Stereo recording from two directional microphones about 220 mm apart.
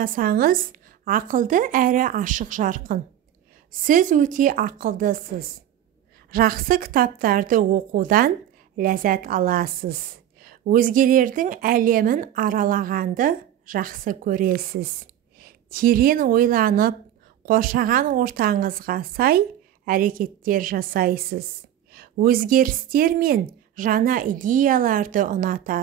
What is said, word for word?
Жасаңыз, ақылды әрі ашық жарқын. Сіз өте ақылдысыз. Жақсы кітаптарды оқудан ләззат аласыз. Өзгелердің әлемін аралағанды жақсы көресіз. Терең ойланып, қоршаған ортаңызға сай әрекеттер жасайсыз. Өзгерістер мен жаңа идеяларды ұнатасыз.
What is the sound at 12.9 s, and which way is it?
A woman's voice, 40° right (ahead or behind).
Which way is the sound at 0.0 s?
40° right (ahead or behind).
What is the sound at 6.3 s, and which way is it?
A woman's voice, 40° right (ahead or behind).